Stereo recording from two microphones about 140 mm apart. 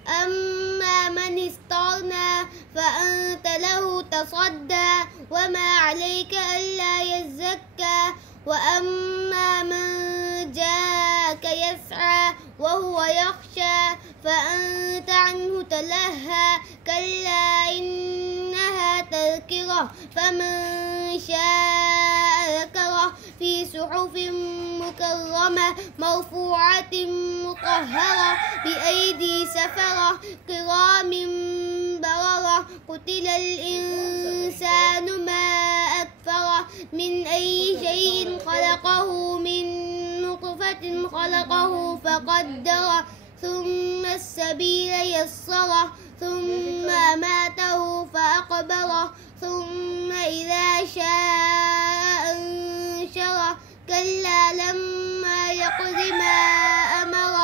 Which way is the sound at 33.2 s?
60° left (ahead or behind).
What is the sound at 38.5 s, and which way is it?
Child singing, 60° left (ahead or behind).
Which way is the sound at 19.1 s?
55° left (ahead or behind).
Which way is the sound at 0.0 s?
55° left (ahead or behind).